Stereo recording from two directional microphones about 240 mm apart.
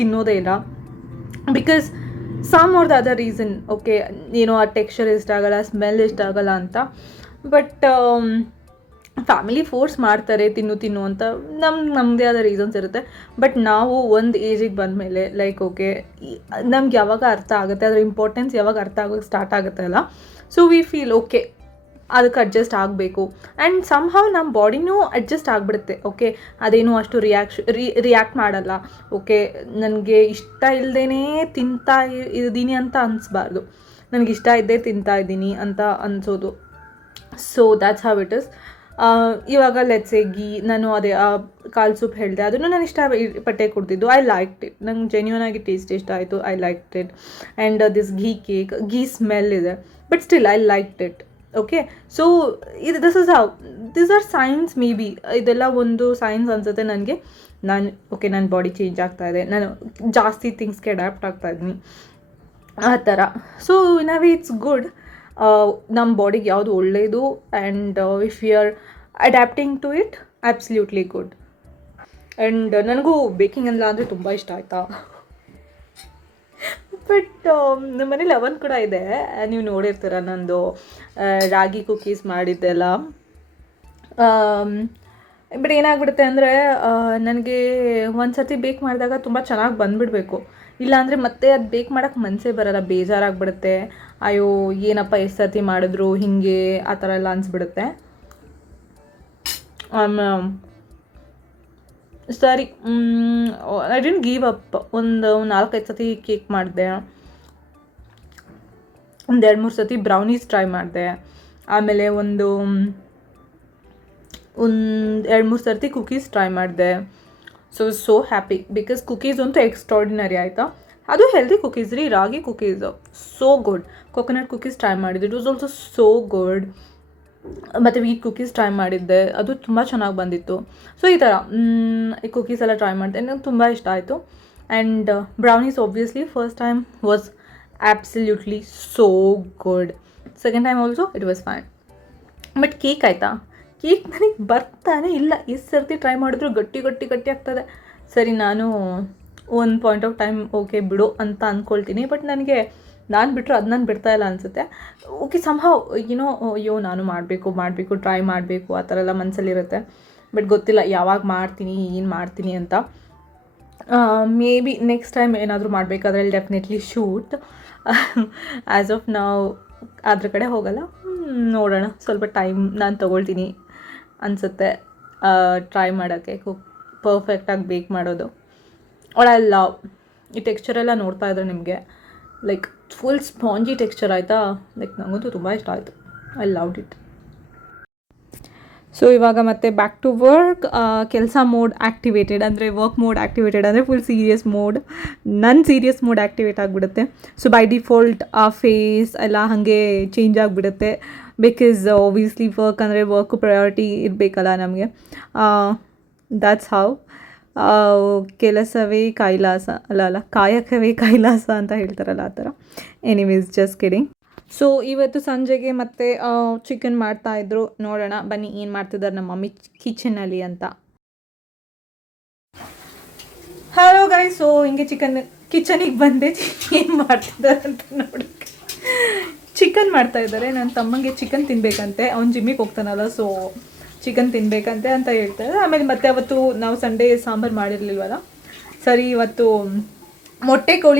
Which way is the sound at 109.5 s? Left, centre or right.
Centre.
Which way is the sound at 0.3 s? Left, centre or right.
Centre.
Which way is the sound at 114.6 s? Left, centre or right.
Centre.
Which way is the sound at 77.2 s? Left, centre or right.
Centre.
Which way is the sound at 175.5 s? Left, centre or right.
Centre.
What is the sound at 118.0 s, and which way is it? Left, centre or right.
A woman's voice, centre.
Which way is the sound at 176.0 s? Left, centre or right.
Centre.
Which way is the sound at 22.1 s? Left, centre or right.
Centre.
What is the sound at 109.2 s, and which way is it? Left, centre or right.
Speech, centre.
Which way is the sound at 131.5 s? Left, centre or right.
Centre.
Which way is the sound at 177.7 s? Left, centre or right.
Centre.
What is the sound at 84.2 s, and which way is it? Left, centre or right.
A woman's voice, centre.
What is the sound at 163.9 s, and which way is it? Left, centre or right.
A woman's voice, centre.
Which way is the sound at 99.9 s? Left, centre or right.
Centre.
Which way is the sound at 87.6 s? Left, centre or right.
Centre.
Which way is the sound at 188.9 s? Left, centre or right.
Centre.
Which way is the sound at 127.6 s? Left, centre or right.
Centre.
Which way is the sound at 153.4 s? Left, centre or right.
Centre.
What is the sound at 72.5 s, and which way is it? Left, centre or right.
A woman's voice, centre.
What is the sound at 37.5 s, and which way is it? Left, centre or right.
A woman's voice, centre.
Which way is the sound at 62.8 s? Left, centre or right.
Centre.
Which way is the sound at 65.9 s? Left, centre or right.
Centre.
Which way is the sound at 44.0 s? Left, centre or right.
Centre.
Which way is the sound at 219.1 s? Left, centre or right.
Centre.